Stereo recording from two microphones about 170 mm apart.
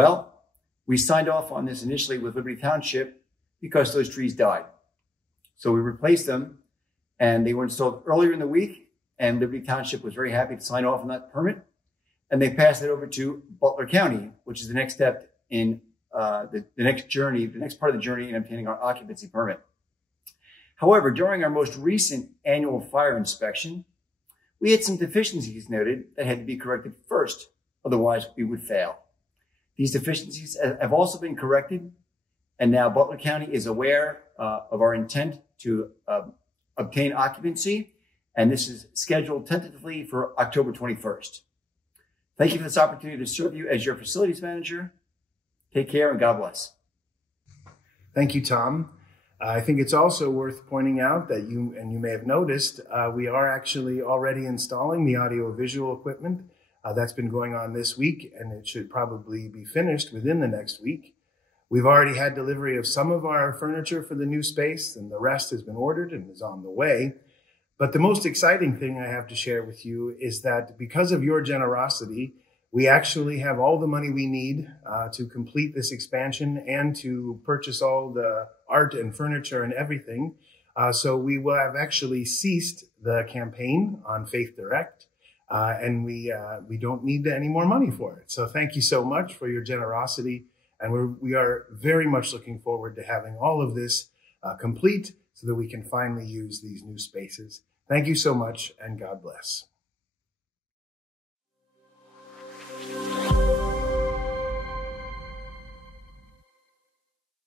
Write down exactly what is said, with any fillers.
Well, we signed off on this initially with Liberty Township because those trees died. So we replaced them, and they were installed earlier in the week, and Liberty Township was very happy to sign off on that permit. And they passed it over to Butler County, which is the next step in uh, the, the next journey, the next part of the journey in obtaining our occupancy permit. However, during our most recent annual fire inspection, we had some deficiencies noted that had to be corrected first, otherwise we would fail. These deficiencies have also been corrected, and now Butler County is aware uh, of our intent to uh, obtain occupancy, and this is scheduled tentatively for October twenty-first. Thank you for this opportunity to serve you as your facilities manager. Take care and God bless. Thank you, Tom. Uh, I think it's also worth pointing out that you, and you may have noticed, uh, we are actually already installing the audio-visual equipment. Uh, that's been going on this week, and it should probably be finished within the next week. We've already had delivery of some of our furniture for the new space, and the rest has been ordered and is on the way. But the most exciting thing I have to share with you is that because of your generosity, we actually have all the money we need uh, to complete this expansion and to purchase all the art and furniture and everything. Uh, so we will have actually ceased the campaign on Faith Direct, uh, and we uh, we don't need any more money for it. So thank you so much for your generosity, and we're, we are very much looking forward to having all of this uh, complete so that we can finally use these new spaces. Thank you so much, and God bless.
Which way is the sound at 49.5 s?
Centre (ahead or behind).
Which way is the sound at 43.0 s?
5° left (ahead or behind).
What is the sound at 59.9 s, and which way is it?
Speech, 60° right (ahead or behind).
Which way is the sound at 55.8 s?
5° right (ahead or behind).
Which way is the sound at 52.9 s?
5° right (ahead or behind).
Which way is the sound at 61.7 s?
5° right (ahead or behind).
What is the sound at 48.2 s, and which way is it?
Speech, 55° right (ahead or behind).